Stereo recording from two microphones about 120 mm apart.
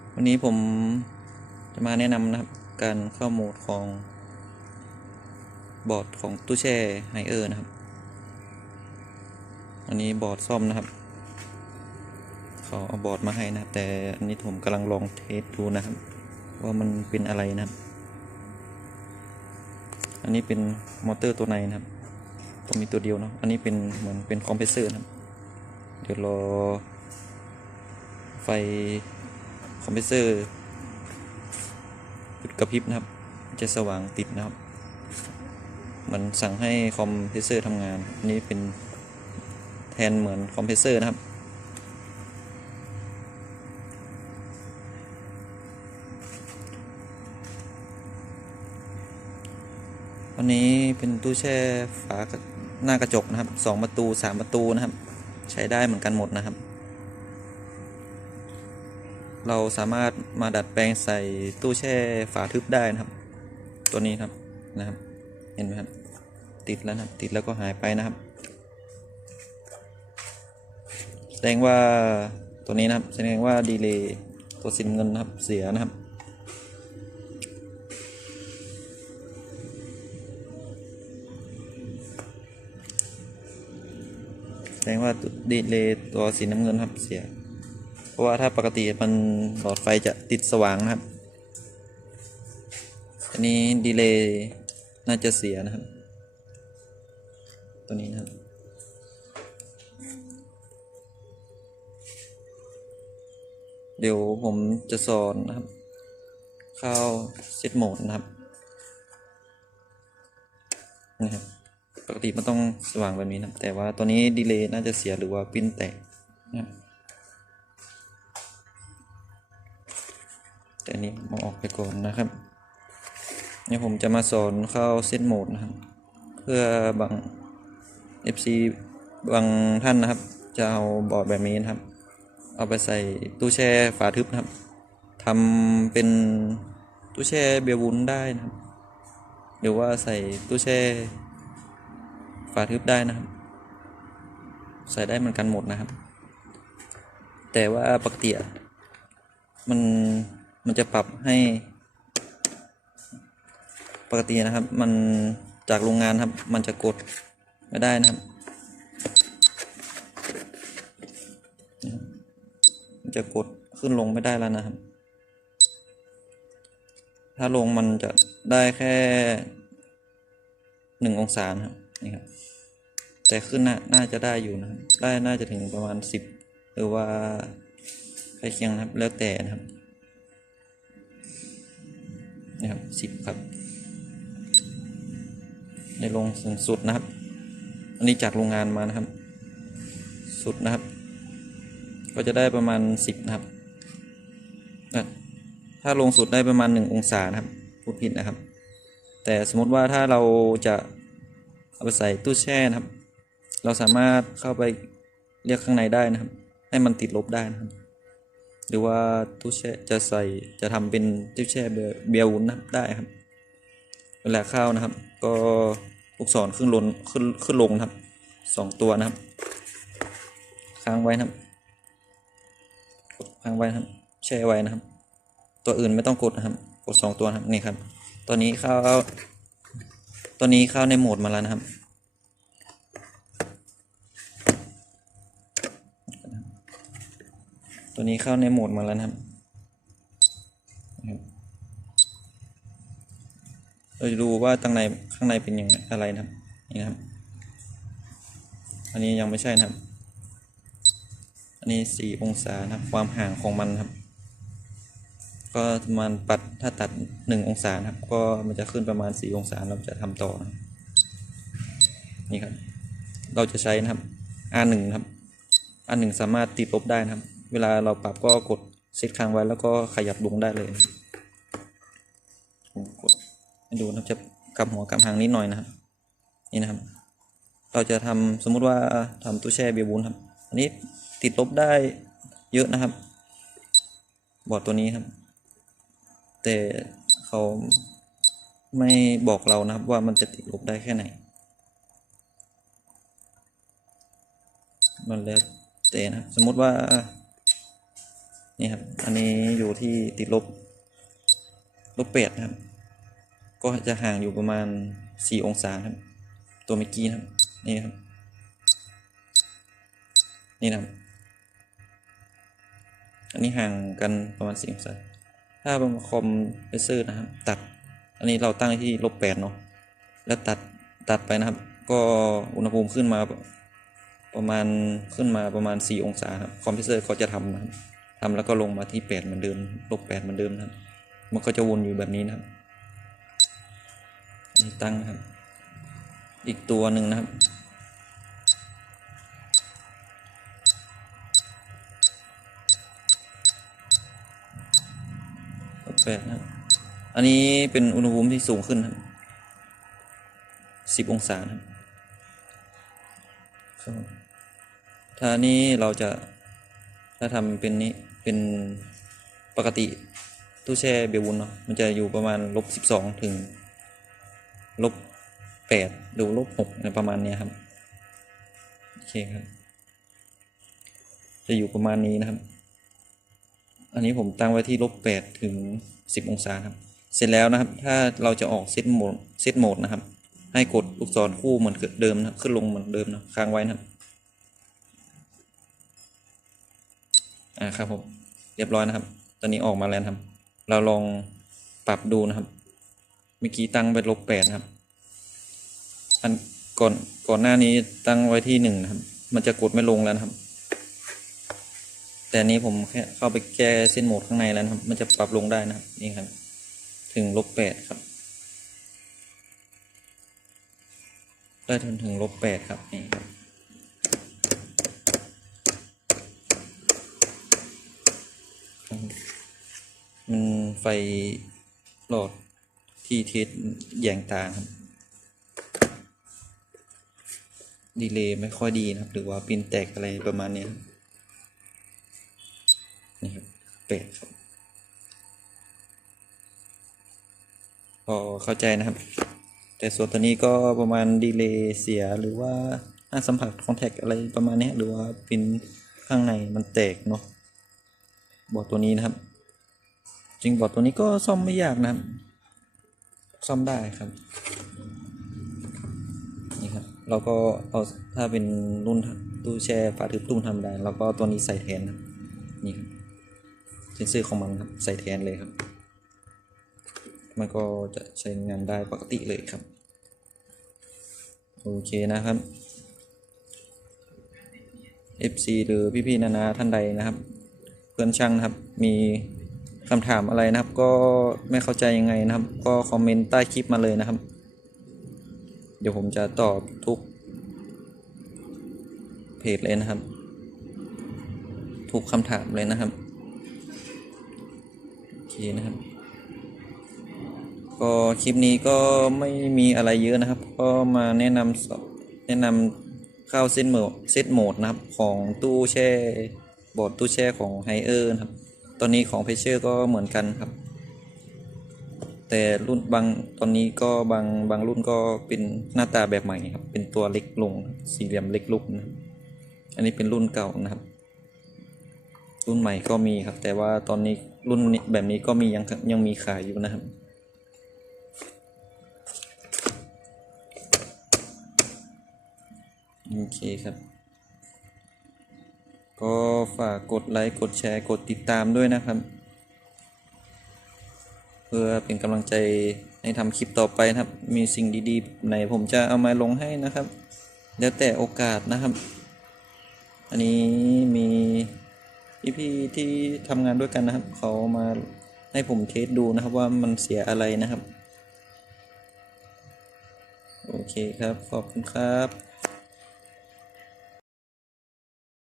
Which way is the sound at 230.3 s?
5° left (ahead or behind).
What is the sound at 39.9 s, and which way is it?
Speech, centre (ahead or behind).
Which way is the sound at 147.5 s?
10° left (ahead or behind).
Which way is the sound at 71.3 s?
10° left (ahead or behind).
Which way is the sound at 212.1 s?
5° right (ahead or behind).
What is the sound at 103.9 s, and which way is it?
Speech, 5° left (ahead or behind).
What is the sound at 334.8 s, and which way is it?
Speech, centre (ahead or behind).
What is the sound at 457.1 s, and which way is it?
Speech, 5° right (ahead or behind).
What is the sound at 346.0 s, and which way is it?
Speech, 5° left (ahead or behind).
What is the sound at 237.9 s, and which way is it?
A man's voice, centre (ahead or behind).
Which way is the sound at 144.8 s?
10° left (ahead or behind).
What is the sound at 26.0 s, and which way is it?
Speech, 5° right (ahead or behind).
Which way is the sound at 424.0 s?
Centre (ahead or behind).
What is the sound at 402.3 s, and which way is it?
A man's voice, centre (ahead or behind).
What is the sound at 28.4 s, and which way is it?
Speech, 10° right (ahead or behind).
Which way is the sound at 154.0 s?
20° left (ahead or behind).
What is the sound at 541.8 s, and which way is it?
Speech, 5° left (ahead or behind).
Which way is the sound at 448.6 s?
5° left (ahead or behind).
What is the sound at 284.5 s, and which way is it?
Speech, 5° right (ahead or behind).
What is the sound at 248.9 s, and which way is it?
A man's voice, centre (ahead or behind).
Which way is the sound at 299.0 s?
20° left (ahead or behind).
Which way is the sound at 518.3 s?
5° left (ahead or behind).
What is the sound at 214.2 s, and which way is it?
Speech, centre (ahead or behind).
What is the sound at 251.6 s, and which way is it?
A man's voice, centre (ahead or behind).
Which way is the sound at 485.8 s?
5° left (ahead or behind).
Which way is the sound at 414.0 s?
10° right (ahead or behind).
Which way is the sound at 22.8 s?
5° right (ahead or behind).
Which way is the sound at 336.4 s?
5° left (ahead or behind).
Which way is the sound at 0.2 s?
Centre (ahead or behind).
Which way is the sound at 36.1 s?
Centre (ahead or behind).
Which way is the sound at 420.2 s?
5° right (ahead or behind).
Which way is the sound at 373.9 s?
Centre (ahead or behind).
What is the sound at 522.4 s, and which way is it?
Speech, 5° left (ahead or behind).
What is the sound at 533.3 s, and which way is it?
Speech, centre (ahead or behind).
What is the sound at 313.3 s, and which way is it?
Speech, centre (ahead or behind).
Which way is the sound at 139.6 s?
Centre (ahead or behind).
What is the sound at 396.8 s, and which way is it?
Speech, centre (ahead or behind).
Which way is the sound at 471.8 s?
Centre (ahead or behind).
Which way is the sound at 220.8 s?
5° left (ahead or behind).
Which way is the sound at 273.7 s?
5° right (ahead or behind).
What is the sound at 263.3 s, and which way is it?
Speech, centre (ahead or behind).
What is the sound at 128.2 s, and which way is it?
Speech, 5° left (ahead or behind).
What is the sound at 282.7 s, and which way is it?
Speech, centre (ahead or behind).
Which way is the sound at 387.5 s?
Centre (ahead or behind).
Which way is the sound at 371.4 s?
Centre (ahead or behind).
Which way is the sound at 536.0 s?
5° right (ahead or behind).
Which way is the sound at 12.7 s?
Centre (ahead or behind).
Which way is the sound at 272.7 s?
15° left (ahead or behind).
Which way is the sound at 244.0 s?
Centre (ahead or behind).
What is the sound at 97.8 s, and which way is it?
Speech, 15° left (ahead or behind).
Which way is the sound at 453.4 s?
5° left (ahead or behind).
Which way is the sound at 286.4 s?
Centre (ahead or behind).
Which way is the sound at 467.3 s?
Centre (ahead or behind).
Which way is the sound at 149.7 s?
5° left (ahead or behind).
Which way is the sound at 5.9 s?
5° right (ahead or behind).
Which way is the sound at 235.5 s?
5° right (ahead or behind).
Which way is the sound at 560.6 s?
5° left (ahead or behind).